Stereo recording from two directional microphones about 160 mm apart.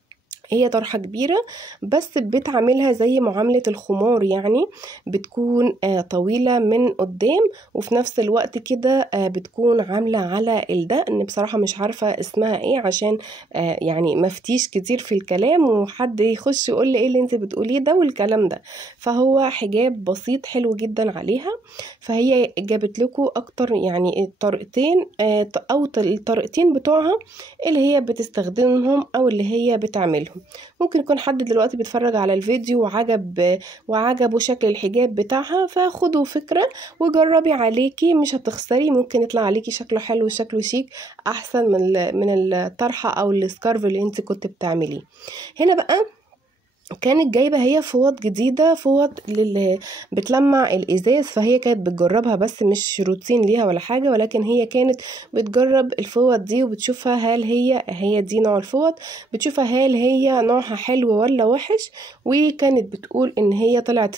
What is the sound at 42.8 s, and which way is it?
Speech, 25° right (ahead or behind).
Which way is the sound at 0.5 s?
25° right (ahead or behind).